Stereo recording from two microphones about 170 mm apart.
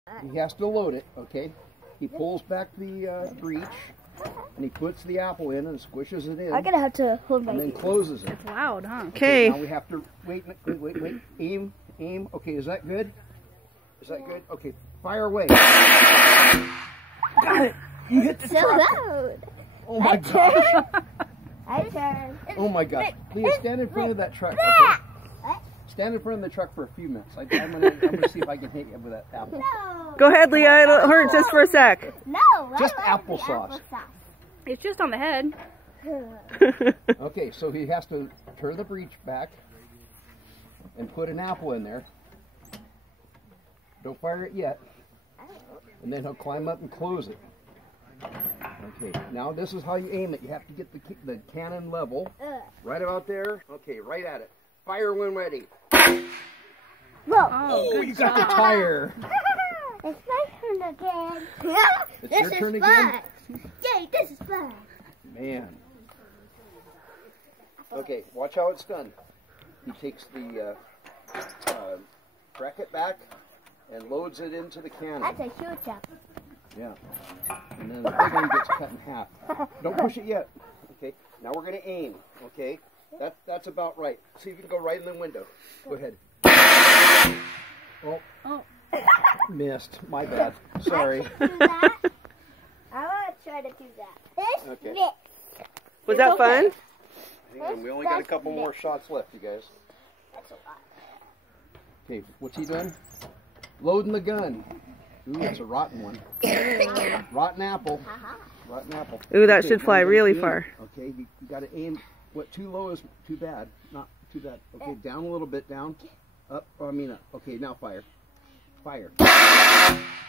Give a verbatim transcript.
He has to load it, okay? He pulls back the uh, breech, and he puts the apple in and squishes it in. I'm gonna have to hold my. And then closes it. It's loud, huh? Okay. Now we have to wait, wait, wait, wait. Aim, aim. Okay, is that good? Is that good? Okay, fire away. Got it. You hit the so truck. Loud. Oh my gosh. I turn. Oh my gosh. Please stand in front of that truck. Okay? Stand in front of the truck for a few minutes. I, I'm going to see if I can hit you with that apple. No. Go ahead, Leah. It'll hurt just for a sec. No. Just applesauce. Apple it's just on the head. Okay, so he has to turn the breech back and put an apple in there. Don't fire it yet. And then he'll climb up and close it. Okay, now this is how you aim it. You have to get the, the cannon level. Right about there. Okay, right at it. Fire when ready. Whoa. Oh, oh you got the tire. It's my turn again. It's this your turn is again? Fun. Yay, this is fun. Man. Okay, watch how it's done. He takes the uh, uh, bracket back and loads it into the cannon. That's a huge jump. Yeah. And then the big one gets cut in half. Don't push it yet. Okay, now we're going to aim. Okay. That, that's about right. See if you can go right in the window. Go ahead. Oh. Oh. Missed. My bad. Sorry. I do that. I want to try to do that. This okay. Missed. Was that okay. fun? Hang on, we only got a couple more shots left, you guys. That's a lot. Okay, what's he doing? Loading the gun. Ooh, it's a rotten one. Rotten apple. Rotten apple. Ooh, that okay, should fly really aim. far. Okay, you, you got to aim. What, too low is too bad. Not too bad. Okay, down a little bit, down. Up, oh, I mean up. Okay, now fire. Fire.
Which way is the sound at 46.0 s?
25° left (ahead or behind).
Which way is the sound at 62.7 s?
70° right (ahead or behind).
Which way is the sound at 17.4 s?
10° left (ahead or behind).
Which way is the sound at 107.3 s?
25° left (ahead or behind).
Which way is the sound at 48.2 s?
5° left (ahead or behind).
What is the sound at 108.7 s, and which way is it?
Speech, 25° left (ahead or behind).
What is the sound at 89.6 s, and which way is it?
Speech, 25° left (ahead or behind).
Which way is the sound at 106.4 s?
55° right (ahead or behind).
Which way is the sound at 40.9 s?
25° left (ahead or behind).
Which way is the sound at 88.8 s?
40° left (ahead or behind).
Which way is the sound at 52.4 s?
5° left (ahead or behind).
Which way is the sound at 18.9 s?
30° right (ahead or behind).